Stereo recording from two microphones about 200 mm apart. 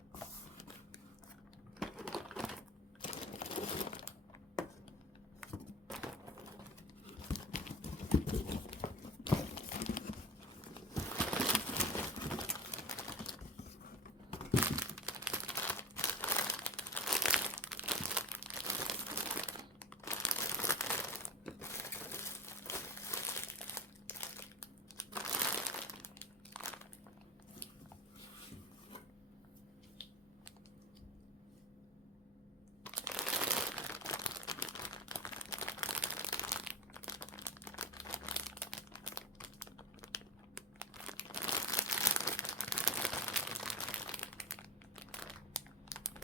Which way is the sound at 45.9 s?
15° left (ahead or behind).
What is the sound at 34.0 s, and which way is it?
Crumpling, 15° left (ahead or behind).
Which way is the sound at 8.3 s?
25° left (ahead or behind).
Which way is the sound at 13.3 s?
25° left (ahead or behind).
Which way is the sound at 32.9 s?
10° left (ahead or behind).